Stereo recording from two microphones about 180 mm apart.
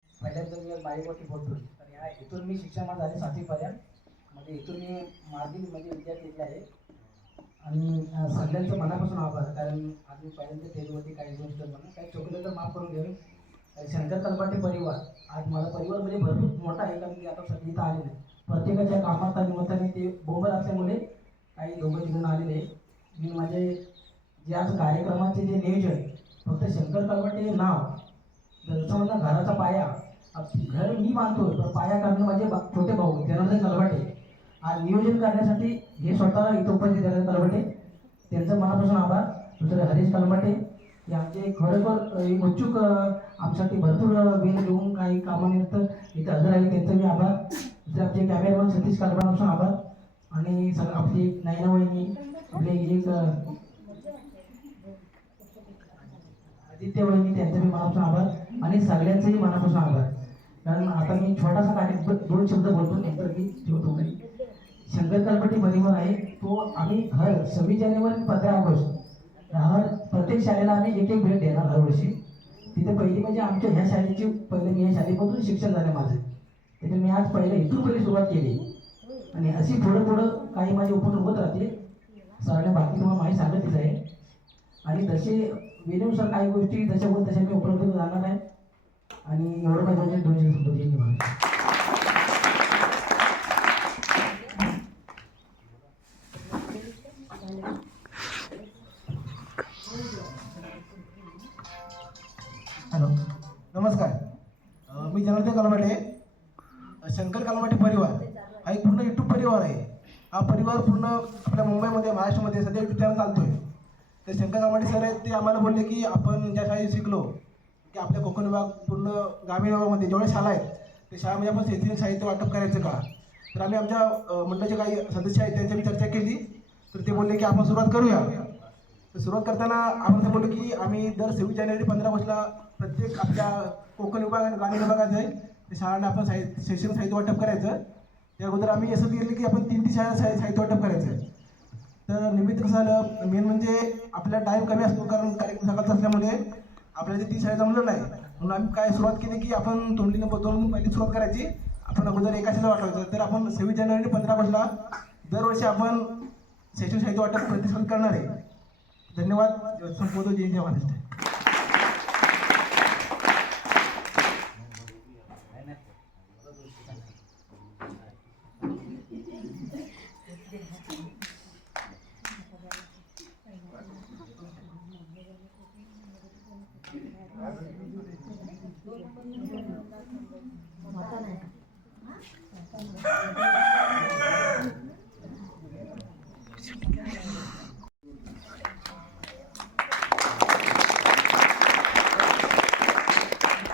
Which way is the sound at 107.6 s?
10° left (ahead or behind).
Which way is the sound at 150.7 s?
10° left (ahead or behind).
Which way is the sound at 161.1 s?
10° left (ahead or behind).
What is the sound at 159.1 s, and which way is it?
A man's voice, 10° left (ahead or behind).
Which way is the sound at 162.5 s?
20° right (ahead or behind).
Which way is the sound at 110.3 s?
10° left (ahead or behind).